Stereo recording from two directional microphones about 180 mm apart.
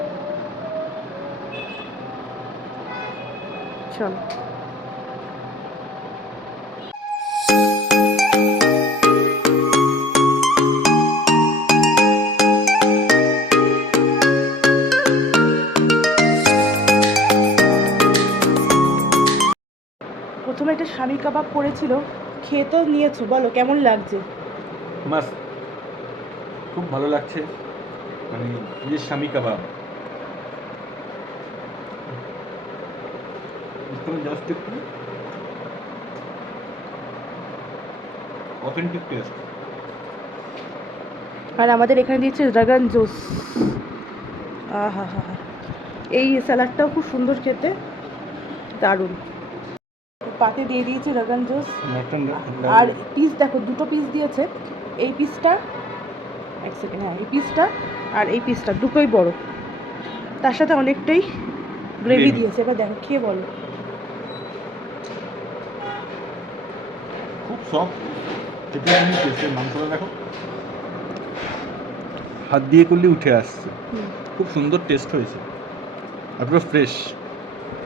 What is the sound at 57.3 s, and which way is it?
Speech, 25° right (ahead or behind).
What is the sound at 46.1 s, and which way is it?
A woman's voice, 10° left (ahead or behind).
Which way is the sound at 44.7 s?
Centre (ahead or behind).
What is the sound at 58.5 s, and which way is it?
Speech, 10° left (ahead or behind).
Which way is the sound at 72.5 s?
70° right (ahead or behind).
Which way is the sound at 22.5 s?
35° right (ahead or behind).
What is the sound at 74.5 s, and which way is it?
A man's voice, 70° right (ahead or behind).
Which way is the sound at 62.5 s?
35° right (ahead or behind).